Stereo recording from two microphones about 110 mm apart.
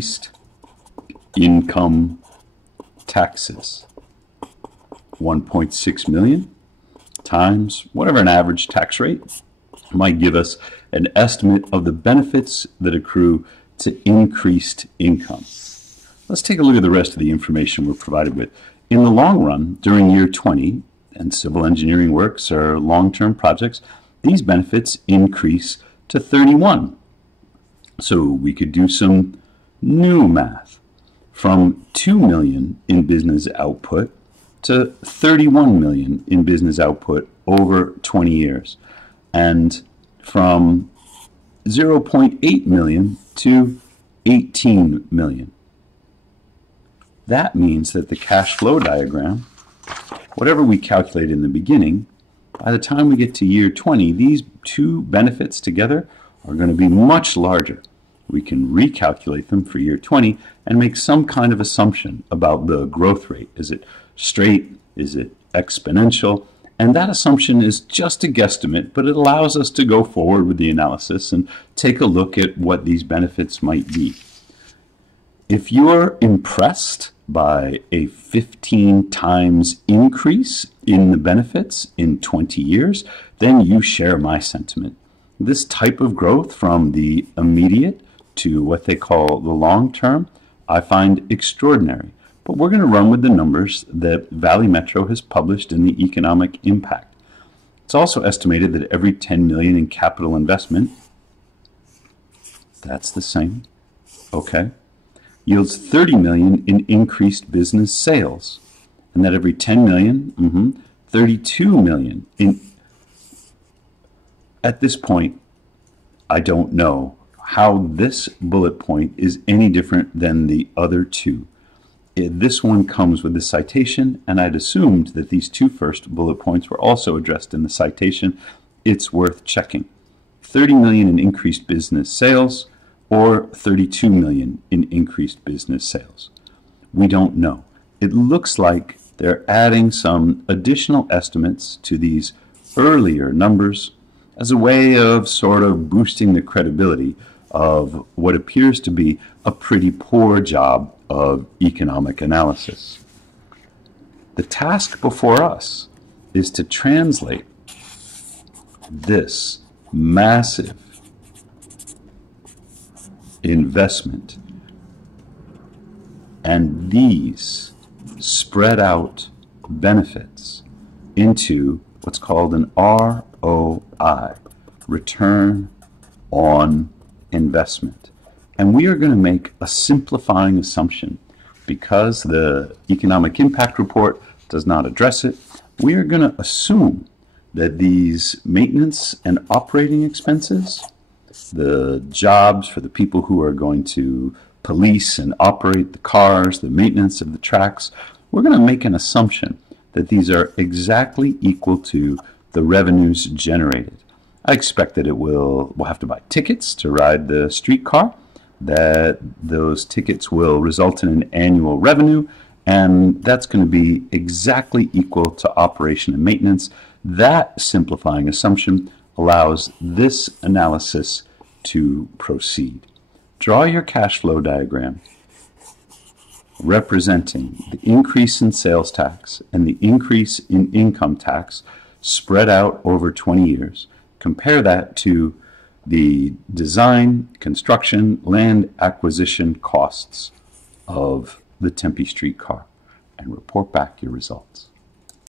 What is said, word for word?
income taxes. one point six million times whatever an average tax rate might give us an estimate of the benefits that accrue to increased income. Let's take a look at the rest of the information we're provided with. In the long run, during year twenty, and civil engineering works are long-term projects, these benefits increase to thirty-one. So we could do some new math. From two million in business output to thirty-one million in business output over twenty years. And from zero point eight million to eighteen million. That means that the cash flow diagram, whatever we calculate in the beginning, by the time we get to year twenty, these two benefits together are going to be much larger. We can recalculate them for year twenty and make some kind of assumption about the growth rate. Is it straight? Is it exponential? And that assumption is just a guesstimate, but it allows us to go forward with the analysis and take a look at what these benefits might be. If you're impressed by a fifteen times increase in the benefits in twenty years, then you share my sentiment. This type of growth from the immediate to what they call the long term, I find extraordinary. But we're going to run with the numbers that Valley Metro has published in the economic impact. It's also estimated that every ten million in capital investment, that's the same, okay, yields thirty million in increased business sales. And that every ten million, mm-hmm, thirty-two million in. At this point, I don't know how this bullet point is any different than the other two. This one comes with the citation, and I'd assumed that these two first bullet points were also addressed in the citation. It's worth checking. thirty million in increased business sales or thirty-two million in increased business sales. We don't know. It looks like they're adding some additional estimates to these earlier numbers as a way of sort of boosting the credibility of what appears to be a pretty poor job of economic analysis. The task before us is to translate this massive investment and these spread out benefits into what's called an R O I, return on investment. And we are going to make a simplifying assumption. Because the economic impact report does not address it, we are going to assume that these maintenance and operating expenses, the jobs for the people who are going to police and operate the cars, the maintenance of the tracks, we're going to make an assumption that these are exactly equal to the revenues generated. I expect that it will, we'll have to buy tickets to ride the streetcar, that those tickets will result in an annual revenue, and that's going to be exactly equal to operation and maintenance. That simplifying assumption allows this analysis to proceed. Draw your cash flow diagram representing the increase in sales tax and the increase in income tax spread out over twenty years. Compare that to the design, construction, land acquisition costs of the Tempe streetcar and report back your results.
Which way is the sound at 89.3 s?
50° left (ahead or behind).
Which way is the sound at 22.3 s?
50° left (ahead or behind).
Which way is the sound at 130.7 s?
50° left (ahead or behind).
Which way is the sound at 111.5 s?
50° left (ahead or behind).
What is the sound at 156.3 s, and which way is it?
Speech, 45° left (ahead or behind).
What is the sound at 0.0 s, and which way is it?
Speech, 45° left (ahead or behind).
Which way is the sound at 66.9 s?
45° left (ahead or behind).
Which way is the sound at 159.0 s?
40° left (ahead or behind).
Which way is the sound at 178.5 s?
40° left (ahead or behind).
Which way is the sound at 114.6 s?
45° left (ahead or behind).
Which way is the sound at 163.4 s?
45° left (ahead or behind).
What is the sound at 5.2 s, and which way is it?
Speech, 50° left (ahead or behind).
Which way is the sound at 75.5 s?
45° left (ahead or behind).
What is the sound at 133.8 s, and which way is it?
Speech, 45° left (ahead or behind).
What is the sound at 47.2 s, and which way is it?
Speech, 50° left (ahead or behind).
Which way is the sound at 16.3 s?
45° left (ahead or behind).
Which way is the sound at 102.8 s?
45° left (ahead or behind).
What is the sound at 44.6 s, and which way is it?
Speech, 45° left (ahead or behind).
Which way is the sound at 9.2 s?
15° right (ahead or behind).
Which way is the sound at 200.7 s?
45° left (ahead or behind).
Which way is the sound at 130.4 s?
45° left (ahead or behind).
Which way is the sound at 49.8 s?
10° left (ahead or behind).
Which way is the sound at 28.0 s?
45° left (ahead or behind).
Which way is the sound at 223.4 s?
45° left (ahead or behind).